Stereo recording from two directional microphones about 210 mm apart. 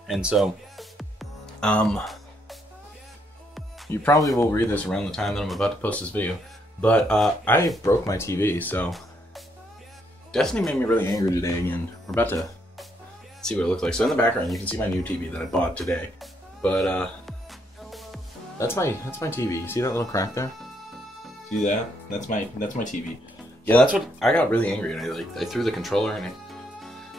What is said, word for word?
And so, um, you probably will read this around the time that I'm about to post this video, but uh, I broke my T V, so Destiny made me really angry today, and we're about to see what it looks like. So in the background, you can see my new T V that I bought today, but uh, that's my that's my T V. See that little crack there? See that? That's my that's my T V. Yeah, that's what I got really angry today. Like I threw the controller and I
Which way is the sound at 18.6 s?
10° left (ahead or behind).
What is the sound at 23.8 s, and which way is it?
Speech, centre (ahead or behind).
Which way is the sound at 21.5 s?
35° left (ahead or behind).